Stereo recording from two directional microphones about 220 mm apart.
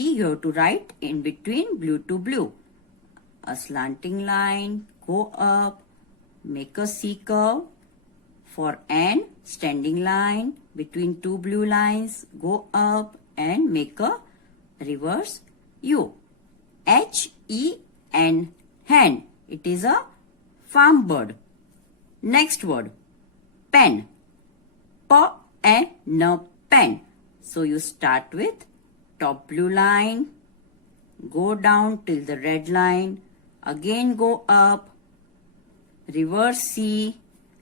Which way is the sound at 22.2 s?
45° left (ahead or behind).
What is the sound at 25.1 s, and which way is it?
Speech, 45° left (ahead or behind).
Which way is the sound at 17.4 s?
45° left (ahead or behind).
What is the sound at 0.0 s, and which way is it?
Speech, 45° left (ahead or behind).